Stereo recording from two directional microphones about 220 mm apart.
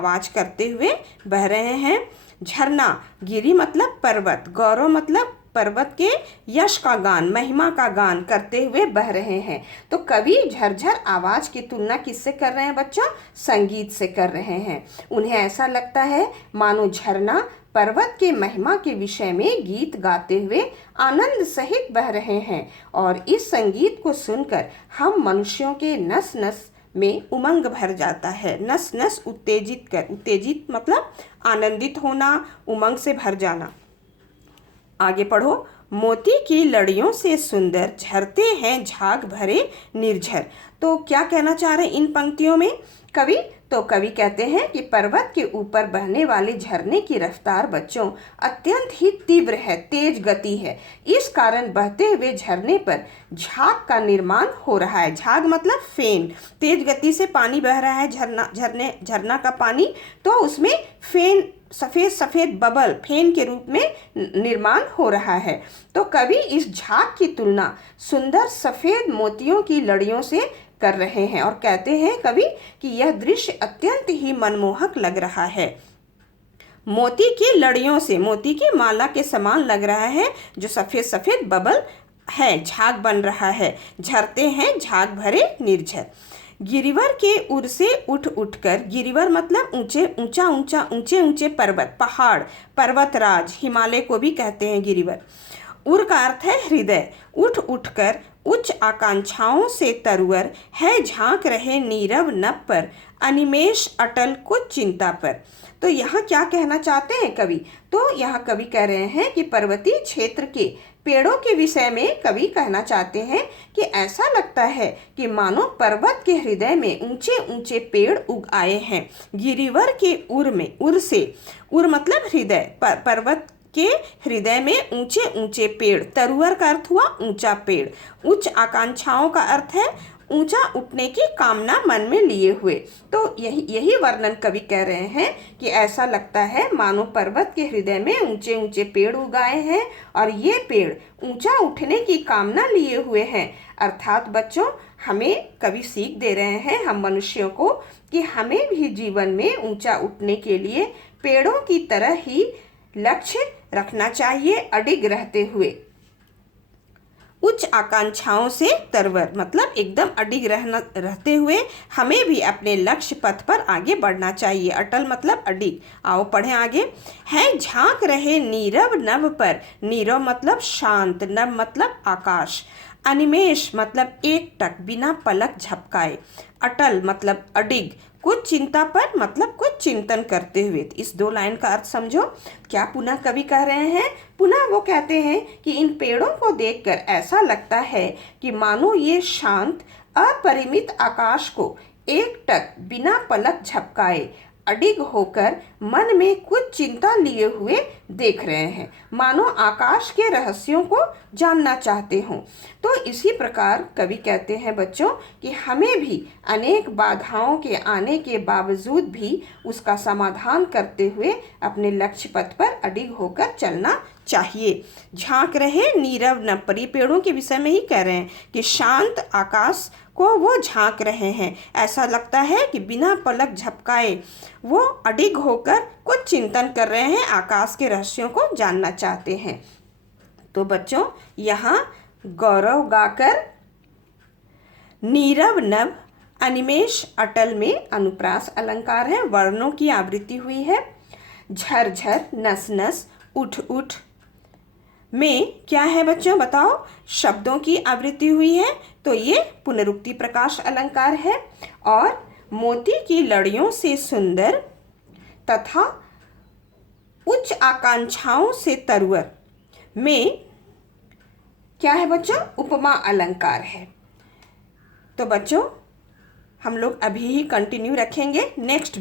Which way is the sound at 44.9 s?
20° left (ahead or behind).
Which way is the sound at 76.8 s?
20° left (ahead or behind).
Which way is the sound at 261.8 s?
20° left (ahead or behind).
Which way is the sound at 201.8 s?
20° left (ahead or behind).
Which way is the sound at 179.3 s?
25° left (ahead or behind).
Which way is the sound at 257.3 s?
25° left (ahead or behind).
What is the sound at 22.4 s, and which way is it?
Speech, 20° left (ahead or behind).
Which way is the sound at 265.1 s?
25° left (ahead or behind).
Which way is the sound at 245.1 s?
25° left (ahead or behind).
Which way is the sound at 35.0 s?
25° left (ahead or behind).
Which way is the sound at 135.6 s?
25° left (ahead or behind).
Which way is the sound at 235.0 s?
20° left (ahead or behind).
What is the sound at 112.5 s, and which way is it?
Speech, 25° left (ahead or behind).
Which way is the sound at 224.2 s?
25° left (ahead or behind).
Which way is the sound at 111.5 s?
20° left (ahead or behind).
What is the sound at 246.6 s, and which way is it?
Speech, 25° left (ahead or behind).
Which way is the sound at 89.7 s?
20° left (ahead or behind).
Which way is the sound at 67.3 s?
20° left (ahead or behind).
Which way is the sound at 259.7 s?
25° left (ahead or behind).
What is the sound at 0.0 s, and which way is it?
Speech, 25° left (ahead or behind).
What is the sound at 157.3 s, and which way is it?
Speech, 25° left (ahead or behind).